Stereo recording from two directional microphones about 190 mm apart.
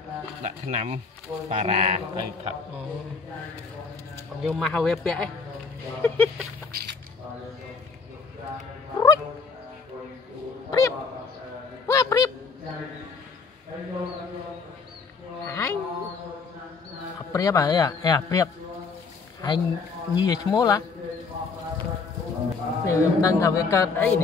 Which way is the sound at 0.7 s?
40° right (ahead or behind).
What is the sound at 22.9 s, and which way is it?
A woman's voice, 15° left (ahead or behind).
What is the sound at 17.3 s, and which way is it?
A man's voice, 20° left (ahead or behind).